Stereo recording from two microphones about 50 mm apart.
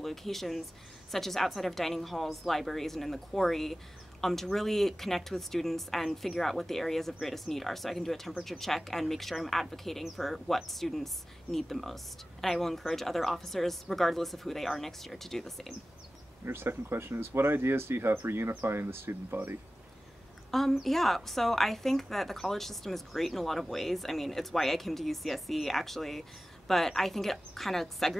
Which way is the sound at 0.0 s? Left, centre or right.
Centre.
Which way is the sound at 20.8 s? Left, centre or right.
Centre.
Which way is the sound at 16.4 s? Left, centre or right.
Right.